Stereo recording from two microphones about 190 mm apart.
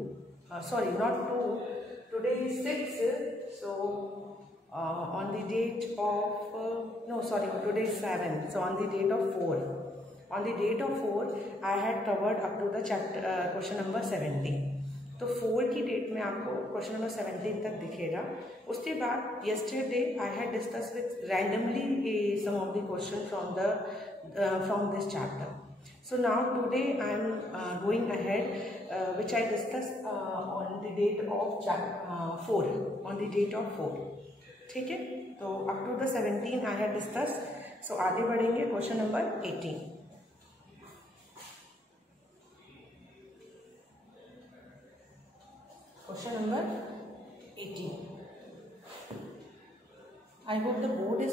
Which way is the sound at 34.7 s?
5° left (ahead or behind).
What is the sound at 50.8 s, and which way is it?
A woman's voice, 40° right (ahead or behind).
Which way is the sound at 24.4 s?
Centre (ahead or behind).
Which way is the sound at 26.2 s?
Centre (ahead or behind).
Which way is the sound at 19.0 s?
Centre (ahead or behind).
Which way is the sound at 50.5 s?
25° right (ahead or behind).